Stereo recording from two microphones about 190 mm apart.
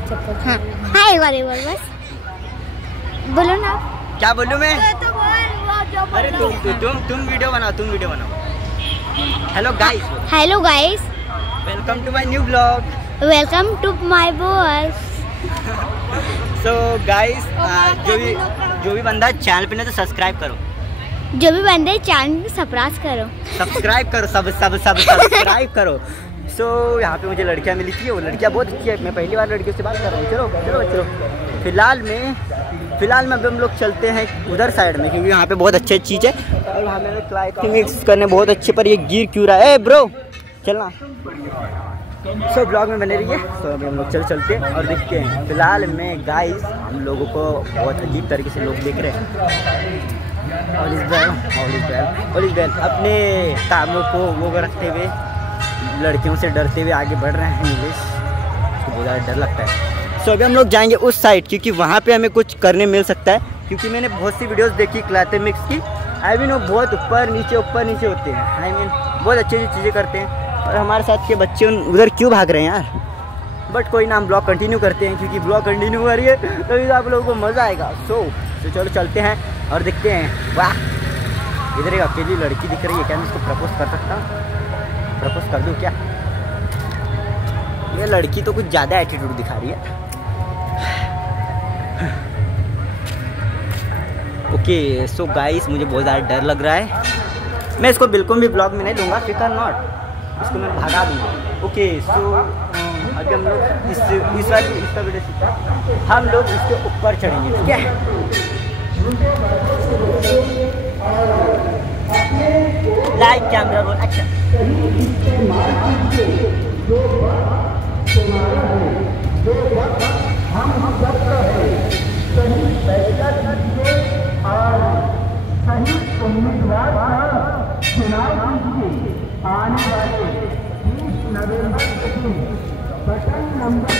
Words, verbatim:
हाँ हाँ एक बार एक बार बस बोलो ना। क्या बोलूं मैं? तो बोल, अरे तुम तुम तुम वीडियो बनाओ तुम वीडियो बनाओ। Hello guys. Hello guys. Welcome to my new blog. Welcome to my blog. So guys जो भी जो भी बंदा चैनल पे ना तो सब्सक्राइब करो। जो भी बंदे चैनल को सब्सक्राइब करो सब्सक्राइब करो सब सब सब सब्सक्राइब करो। सो so, यहाँ पे मुझे लड़कियाँ मिली थी, वो लड़कियाँ बहुत अच्छी है। मैं पहली बार लड़कियों से बात कर रहा हूँ। चलो चलो चलो फिलहाल में फिलहाल में अब हम लोग चलते हैं उधर साइड में, क्योंकि यहाँ पे बहुत अच्छी चीज़ है और हमें क्लाइंट मिक्स करने बहुत अच्छे, पर ये गिर क्यों रहा है ब्रो? चलना। सो so, ब्लॉग में बने रहिए। तो so, हम लोग चल चलते हैं और देखते हैं। फिलहाल में गाइस हम लोगों को बहुत अजीब तरीके से लोग देख रहे हैं और इस बैल और इस बैल और इस बैल अपने कामों को वो रखते हुए लड़कियों से डरते हुए आगे बढ़ रहे हैं। इंग्लिश उसको बहुत ज़्यादा डर लगता है। सो so, अभी हम लोग जाएंगे उस साइड, क्योंकि वहाँ पे हमें कुछ करने मिल सकता है, क्योंकि मैंने बहुत सी वीडियोस देखी क्लाइमेक्स की। आई मीन वो बहुत ऊपर नीचे ऊपर नीचे होते हैं। आई मीन बहुत अच्छी अच्छी चीज़ें करते हैं और हमारे साथ के बच्चे उधर क्यों भाग रहे हैं यार? बट कोई ना, हम ब्लॉग कंटिन्यू करते हैं, क्योंकि ब्लॉग कंटिन्यू कर रही है तो आप लोगों को मज़ा आएगा। सो so, तो चलो चलते हैं और देखते हैं। वाह इधर एक अकेली लड़की दिख रही है, क्या मैं इसको प्रपोज कर सकता हूँ? प्रपोज कर दूँ क्या? ये लड़की तो कुछ ज़्यादा एटीट्यूड दिखा रही है। ओके सो गाइस मुझे बहुत ज़्यादा डर लग रहा है। मैं इसको बिल्कुल भी ब्लॉग में नहीं लूँगा, फिकर नॉट, इसको मैं भगा दूँगा। ओके सो अभी हम लोग इस इस वाली इसका वीडियो हम लोग इसके ऊपर चढ़ेंगे, ठीक है? Like camera roll action. सही उम्मीदवार का चुनाव कीजिए आने वाले बीस नवंबर के दिन बटन नंबर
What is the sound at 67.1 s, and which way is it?
Speech, 15° left (ahead or behind).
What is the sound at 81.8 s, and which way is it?
Speech, 5° left (ahead or behind).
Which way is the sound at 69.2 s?
10° left (ahead or behind).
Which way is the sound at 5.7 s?
30° right (ahead or behind).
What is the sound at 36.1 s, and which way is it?
Speech, 25° right (ahead or behind).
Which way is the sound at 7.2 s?
25° left (ahead or behind).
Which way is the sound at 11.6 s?
10° left (ahead or behind).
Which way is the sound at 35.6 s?
10° right (ahead or behind).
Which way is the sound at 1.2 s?
25° left (ahead or behind).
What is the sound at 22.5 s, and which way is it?
Speech, 5° right (ahead or behind).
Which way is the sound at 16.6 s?
5° left (ahead or behind).